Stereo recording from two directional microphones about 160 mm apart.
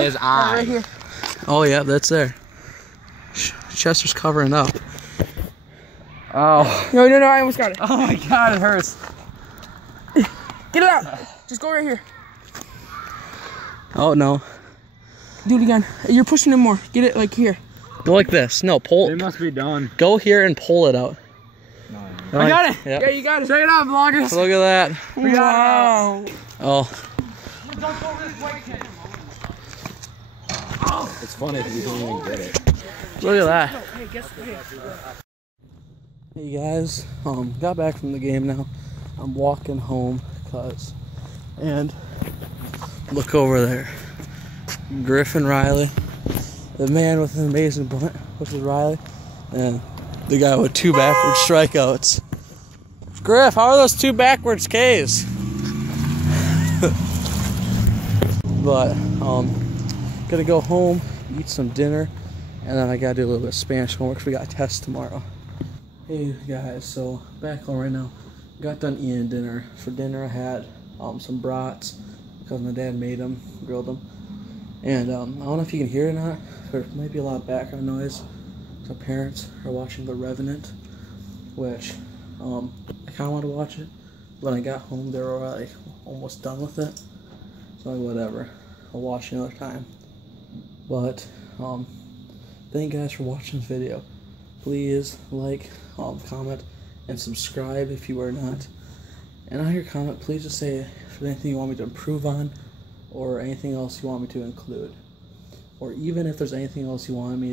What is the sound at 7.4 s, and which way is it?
Speech, 40° left (ahead or behind).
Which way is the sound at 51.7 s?
20° right (ahead or behind).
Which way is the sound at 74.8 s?
10° right (ahead or behind).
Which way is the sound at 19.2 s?
15° right (ahead or behind).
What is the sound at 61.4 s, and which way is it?
Speech, 25° right (ahead or behind).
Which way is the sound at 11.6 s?
45° right (ahead or behind).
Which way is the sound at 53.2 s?
15° right (ahead or behind).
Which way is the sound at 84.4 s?
10° right (ahead or behind).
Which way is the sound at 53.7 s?
5° right (ahead or behind).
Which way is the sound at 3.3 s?
5° left (ahead or behind).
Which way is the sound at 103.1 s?
15° right (ahead or behind).